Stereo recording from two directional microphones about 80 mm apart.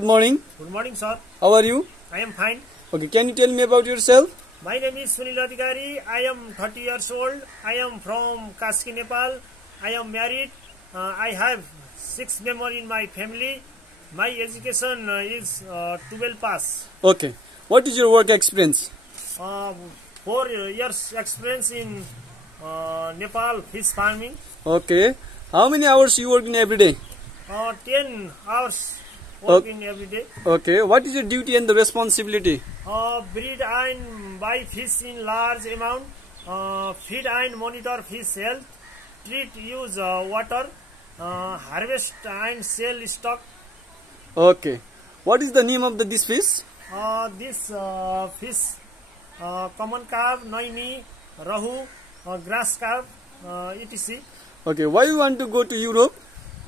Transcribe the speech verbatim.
Good morning. Good morning, sir. How are you? I am fine. Okay, can you tell me about yourself? My name is Sunil Adhikari. I am thirty years old. I am from Kaski, Nepal. I am married. Uh, I have six members in my family. My education uh, is uh, twelve pass. Okay. What is your work experience? Uh, four years experience in uh, Nepal fish farming. Okay. How many hours you work in every day? Uh, ten hours. Working okay. every day. Okay. What is your duty and the responsibility? Uh, breed and buy fish in large amount. Uh, feed and monitor fish health. Treat, use uh, water. Uh, harvest and sell stock. Okay. What is the name of the this fish? Uh, this uh, fish, uh, common carp, naini, rahu, uh, grass carp, uh, et cetera. Okay. Why you want to go to Europe?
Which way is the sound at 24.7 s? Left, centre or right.
Right.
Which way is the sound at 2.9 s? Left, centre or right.
Right.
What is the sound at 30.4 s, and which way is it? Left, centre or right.
Speech, right.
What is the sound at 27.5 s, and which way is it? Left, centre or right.
Speech, right.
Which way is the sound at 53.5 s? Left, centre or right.
Right.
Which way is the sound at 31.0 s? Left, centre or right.
Right.